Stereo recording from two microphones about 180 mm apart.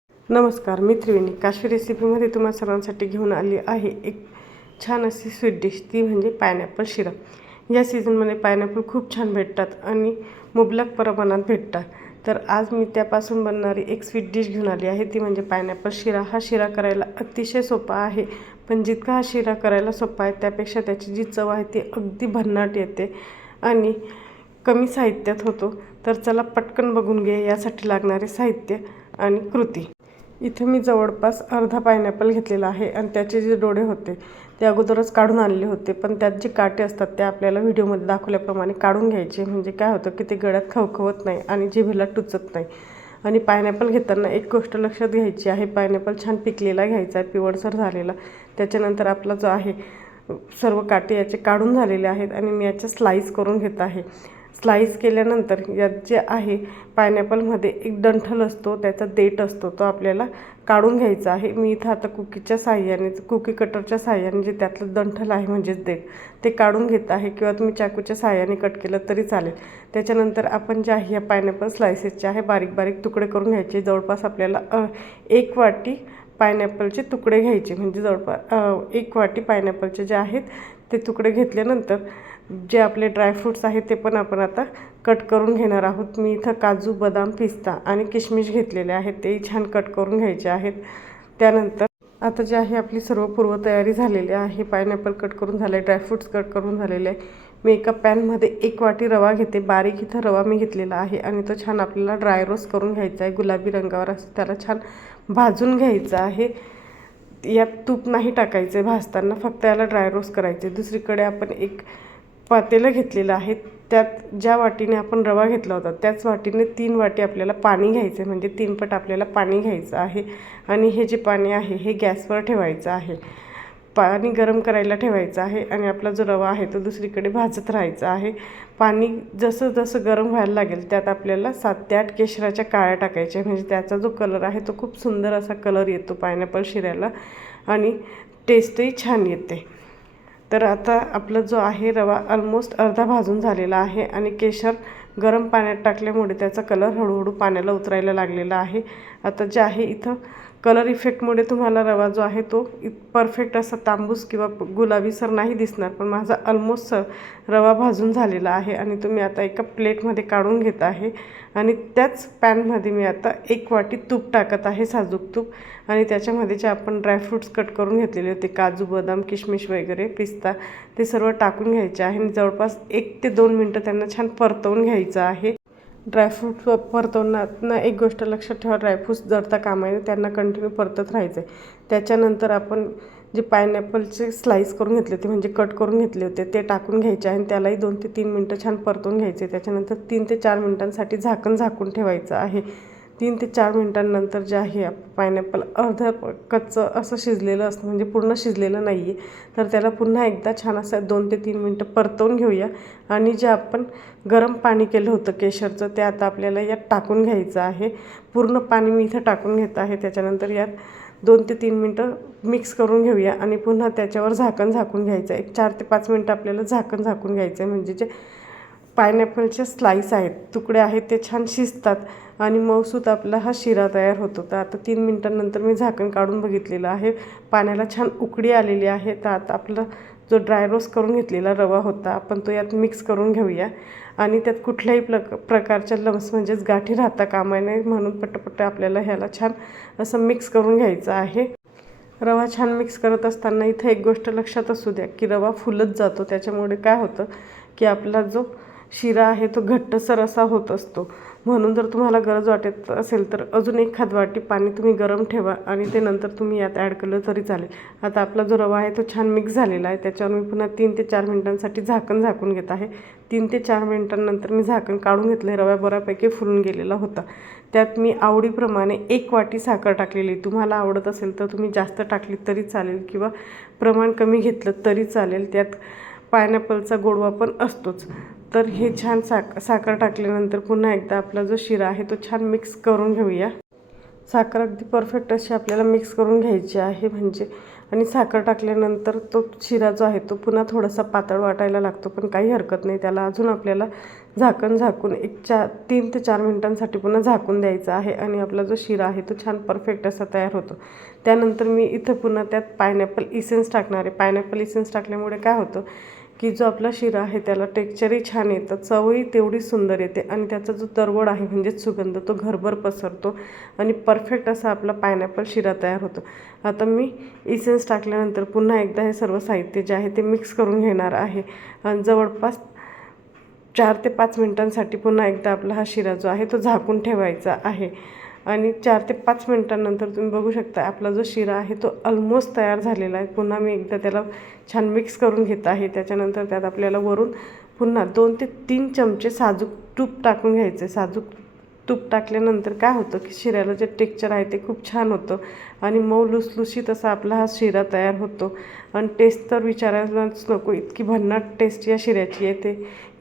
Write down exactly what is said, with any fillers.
नमस्कार, मी त्रिवेणी काश्वी रेसिपीमध्ये तुम्हा सर्वांसाठी घेऊन आली आहे एक छान अशी स्वीट डिश, ती म्हणजे पायनॅपल शिरा। या सीझनमध्ये पायनॅपल खूप छान भेटतात आणि मुबलक प्रमाणात भेटतात। तर आज मी त्यापासून बनणारी एक स्वीट डिश घेऊन आली आहे, ती म्हणजे पायनॅपल शिरा। हा शिरा करायला अतिशय सोपा आहे, पण जितका हा शिरा करायला सोपा आहे त्यापेक्षा त्याची जी चव आहे ती अगदी भन्नाट येते आणि कमी साहित्यात होतो। तर चला पटकन बघून घे यासाठी लागणारे साहित्य आणि कृती। इथे मी जवळपास अर्धा पायनॅपल घेतलेला आहे आणि त्याचे जे डोळे होते ते अगोदरच काढून आणले होते, पण त्यात जे काटे असतात ते आपल्याला व्हिडिओमध्ये दाखवल्याप्रमाणे काढून घ्यायचे, म्हणजे काय होतं की ते गळ्यात खवखवत नाही आणि जिभेला टुचत नाही। आणि पायनॅपल घेताना एक गोष्ट लक्षात घ्यायची आहे, पायनॅपल छान पिकलेला घ्यायचा आहे, पिवळसर झालेला। त्याच्यानंतर आपला जो आहे सर्व काटे याचे काढून झालेले आहेत आणि मी याचे स्लाइस करून घेत आहे। स्लाइस केल्यानंतर यात जे आहे पायनॅपलमध्ये एक डंठल असतो, त्याचा देठ असतो, तो आपल्याला काढून घ्यायचा आहे। मी इथं आता कुकीच्या साहाय्याने कुकी कटरच्या साहाय्याने जे त्यातलं डंठल आहे म्हणजेच देठ ते काढून घेत आहे, किंवा तुम्ही चाकूच्या साहाय्याने कट केलं तरी चालेल। त्याच्यानंतर आपण जे आहे या पायनॅपल स्लाइसेसचे आहे बारीक बारीक तुकडे करून घ्यायचे। जवळपास आपल्याला एक वाटी पायनॅपलचे तुकडे घ्यायचे, म्हणजे जवळपास एक वाटी पायनॅपलचे जे आहेत ते तुकडे घेतल्यानंतर जे आपले ड्रायफ्रूट्स आहेत ते पण आपण आता कट करून घेणार आहोत। मी इथं काजू, बदाम, पिस्ता आणि किशमिश घेतलेले आहेत, तेही छान कट करून घ्यायचे आहेत। त्यानंतर आता जे आहे आपली सर्व पूर्वतयारी झालेली आहे, पायनॅपल कट करून झाले, ड्रायफ्रूट्स कट करून झालेले आहे। मी एका पॅनमध्ये एक वाटी रवा घेते, बारीक इथं रवा मी घेतलेला आहे आणि तो छान आपल्याला ड्राय रोस्ट करून घ्यायचा आहे, गुलाबी रंगावर असं त्याला छान भाजून घ्यायचं आहे। यात तूप नाही टाकायचं आहे भाजताना, फक्त याला ड्राय रोस्ट करायचे। दुसरीकडे आपण एक पातेलं घेतलेलं आहे, त्यात ज्या वाटीने आपण रवा घेतला होता त्याच वाटीने तीन वाटी आपल्याला पाणी घ्यायचं आहे, म्हणजे तीन पट आपल्याला पाणी घ्यायचं आहे। आणि हे जे पाणी आहे हे गॅसवर ठेवायचं आहे, पाणी गरम करायला ठेवायचं आहे आणि आपला जो रवा आहे तो दुसरीकडे भाजत राहायचा आहे। पाणी जसं जसं गरम व्हायला लागेल त्यात आपल्याला सात ते आठ केशराच्या काळ्या टाकायच्या, म्हणजे त्याचा जो कलर आहे तो खूप सुंदर असा कलर येतो पायनॅपल शिऱ्याला आणि टेस्टही छान येते। तर आता आपला जो आहे रवा ऑलमोस्ट अर्धा भाजून झालेला आहे आणि केशर गरम पाण्यात टाकल्यामुळे त्याचा कलर हळूहळू पाण्याला उतरायला लागलेला आहे। आता जे आहे इथं कलर इफेक्टमुळे तुम्हाला रवा जो आहे तो परफेक्ट असा तांबूस किंवा गुलाबीसर नाही दिसणार, पण माझा ऑलमोस्ट रवा भाजून झालेला आहे आणि तुम्ही आता एका प्लेटमध्ये काढून घेत आहे। आणि त्याच पॅनमध्ये मी आता एक वाटी तूप टाकत आहे, साजूक तूप, आणि त्याच्यामध्ये जे आपण ड्रायफ्रूट्स कट करून घेतलेले होते काजू, बदाम, किशमिश वगैरे, पिस्ता, ते सर्व टाकून घ्यायचे आहे आणि जवळपास एक ते दोन मिनटं त्यांना छान परतवून घ्यायचं आहे। ड्रायफ्रूट परतवताना एक गोष्ट लक्षात ठेवा, ड्रायफ्रूट्स जळता कामा नये, त्यांना कंटिन्यू परतत राहायचं आहे। त्याच्यानंतर आपण जे पायनॅपलचे स्लाइस करून घेतले होते म्हणजे कट करून घेतले होते ते टाकून घ्यायचे आहे आणि त्यालाही दोन ते तीन मिनटं छान परतवून घ्यायचे। त्याच्यानंतर तीन ते चार मिनटांसाठी झाकण झाकून ठेवायचं आहे। तीन ते चार मिनटांनंतर जे आहे पायनॅपल अर्ध कच्चं असं शिजलेलं असतं, म्हणजे पूर्ण शिजलेलं नाही आहे. तर त्याला पुन्हा एकदा छान असं दोन ते तीन मिनटं परतवून घेऊया. आणि जे आपण गरम पाणी केलं होतं केशरचं ते आता आपल्याला यात टाकून घ्यायचं आहे. पूर्ण पाणी मी इथं टाकून घेत आहे. त्याच्यानंतर यात दोन ते तीन मिनटं मिक्स करून घेऊया आणि पुन्हा त्याच्यावर झाकण झाकून घ्यायचं. एक चार ते पाच मिनटं आपल्याला झाकण झाकून घ्यायचं आहे, म्हणजे जे पायनॅपलचे स्लाईस आहेत, तुकडे आहेत, ते छान शिजतात आणि मऊसूत आपला हा शिरा तयार होतो. तर आता तीन मिनटांनंतर मी झाकण काढून बघितलेलं आहे. पाण्याला छान उकळी आलेली आहे. तर आता आपला जो ड्राय रोस्ट करून घेतलेला रवा होता आपण तो यात मिक्स करून घेऊया. आणि त्यात कुठल्याही प्र प्रकारच्या लम्स म्हणजेच गाठी राहता कामा नये म्हणून पटपट आपल्याला ह्याला छान असं मिक्स करून घ्यायचं आहे. रवा छान मिक्स करत असताना इथं एक गोष्ट लक्षात असू द्या की रवा फुलत जातो. त्याच्यामुळे काय होतं की आपला जो शिरा आहे तो घट्टसर असा होत असतो. म्हणून जर तुम्हाला गरज वाटत असेल तर अजून एक खादवाटी पाणी तुम्ही गरम ठेवा आणि ते नंतर तुम्ही यात ॲड केलं तरी चालेल. आता आपला जो रवा आहे तो छान मिक्स झालेला आहे. त्याच्यावर मी पुन्हा तीन ते चार मिनटांसाठी झाकण झाकून घेत आहे. तीन ते चार मिनटांनंतर मी झाकण काढून घेतलं. रवा बऱ्यापैकी फुलून गेलेला होता. त्यात मी आवडीप्रमाणे एक वाटी साखर टाकलेली. तुम्हाला आवडत असेल तर तुम्ही जास्त टाकली तरी चालेल किंवा प्रमाण कमी घेतलं तरी चालेल. त्यात पायनॅपलचा गोडवा पण असतोच. तर हे छान साक साखर टाकल्यानंतर पुन्हा एकदा आपला जो शिरा आहे तो छान मिक्स करून घेऊया. साखर अगदी परफेक्ट अशी आपल्याला मिक्स करून घ्यायची आहे. म्हणजे आणि साखर टाकल्यानंतर तो शिरा जो आहे तो पुन्हा थोडासा पातळ वाटायला लागतो, पण काही हरकत नाही. त्याला अजून आपल्याला झाकण झाकून एक चार तीन ते चार मिनटांसाठी पुन्हा झाकून द्यायचं आहे आणि आपला जो शिरा आहे तो छान परफेक्ट असा तयार होतो. त्यानंतर मी इथं पुन्हा त्यात पायनॅपल इसेन्स टाकणार आहे. पायनॅपल इसेन्स टाकल्यामुळे काय होतं की जो आपला शिरा आहे त्याला टेक्स्चरही छान येतं, चवही तेवढी सुंदर येते आणि त्याचा जो दरवड आहे म्हणजेच सुगंध तो घरभर पसरतो आणि परफेक्ट असा आपला पायनॅपल शिरा तयार होतो. आता मी इसेन्स टाकल्यानंतर पुन्हा एकदा हे सर्व साहित्य जे आहे ते मिक्स करून घेणार आहे आणि जवळपास चार ते पाच मिनटांसाठी पुन्हा एकदा आपला हा शिरा जो आहे तो झाकून ठेवायचा आहे. आणि चार ते पाच मिनटांनंतर तुम्ही बघू शकता आपला जो शिरा आहे तो ऑलमोस्ट तयार झालेला आहे. पुन्हा मी एकदा त्याला छान मिक्स करून घेत आहे. त्याच्यानंतर त्यात आपल्याला वरून पुन्हा दोन ते तीन चमचे साजूक तूप टाकून घ्यायचे. साजूक तूप टाकल्यानंतर काय होतं की शिऱ्याला जे टेक्स्चर आहे ते खूप छान होतं आणि मऊ लुसलुशीत असा आपला हा शिरा तयार होतो. आणि टेस्ट तर विचारायलाच नको, इतकी भन्नाट टेस्ट या शिऱ्याची येते.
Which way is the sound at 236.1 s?
Centre (ahead or behind).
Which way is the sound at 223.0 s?
15° left (ahead or behind).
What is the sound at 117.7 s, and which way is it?
A woman's voice, 5° left (ahead or behind).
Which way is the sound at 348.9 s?
5° left (ahead or behind).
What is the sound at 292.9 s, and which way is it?
A woman's voice, 10° left (ahead or behind).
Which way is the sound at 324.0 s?
5° left (ahead or behind).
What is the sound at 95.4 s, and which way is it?
A woman's voice, 5° right (ahead or behind).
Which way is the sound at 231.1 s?
15° left (ahead or behind).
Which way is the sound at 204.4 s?
Centre (ahead or behind).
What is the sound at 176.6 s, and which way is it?
A woman's voice, centre (ahead or behind).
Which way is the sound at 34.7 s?
5° right (ahead or behind).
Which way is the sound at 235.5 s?
10° left (ahead or behind).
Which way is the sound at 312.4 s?
10° left (ahead or behind).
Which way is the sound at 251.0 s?
10° right (ahead or behind).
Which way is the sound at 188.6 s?
10° left (ahead or behind).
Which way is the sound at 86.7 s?
5° right (ahead or behind).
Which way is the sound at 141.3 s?
5° left (ahead or behind).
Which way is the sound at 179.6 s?
15° left (ahead or behind).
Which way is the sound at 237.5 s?
10° left (ahead or behind).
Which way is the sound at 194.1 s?
15° left (ahead or behind).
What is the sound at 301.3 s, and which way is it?
A woman's voice, 10° left (ahead or behind).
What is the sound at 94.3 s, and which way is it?
A woman's voice, 15° left (ahead or behind).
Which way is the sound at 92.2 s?
10° right (ahead or behind).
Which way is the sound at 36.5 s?
5° right (ahead or behind).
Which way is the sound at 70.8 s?
10° left (ahead or behind).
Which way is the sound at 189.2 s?
10° left (ahead or behind).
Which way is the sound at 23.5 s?
5° left (ahead or behind).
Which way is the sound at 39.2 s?
10° right (ahead or behind).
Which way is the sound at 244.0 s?
Centre (ahead or behind).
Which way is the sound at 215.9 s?
Centre (ahead or behind).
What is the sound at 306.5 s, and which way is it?
Speech, 10° left (ahead or behind).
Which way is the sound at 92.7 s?
10° left (ahead or behind).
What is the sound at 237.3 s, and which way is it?
A man's voice, centre (ahead or behind).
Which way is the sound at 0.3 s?
Centre (ahead or behind).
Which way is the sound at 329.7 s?
5° left (ahead or behind).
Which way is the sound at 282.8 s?
5° left (ahead or behind).